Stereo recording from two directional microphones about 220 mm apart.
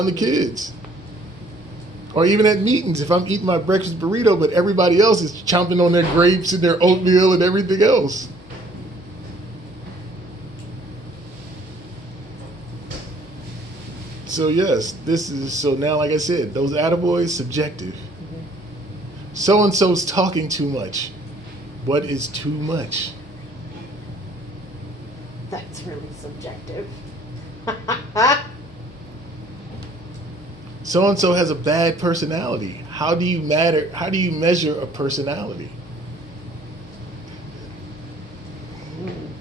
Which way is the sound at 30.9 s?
15° right (ahead or behind).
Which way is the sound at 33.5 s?
15° right (ahead or behind).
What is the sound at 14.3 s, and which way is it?
Speech, 20° right (ahead or behind).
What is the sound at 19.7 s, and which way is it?
A man's voice, 15° right (ahead or behind).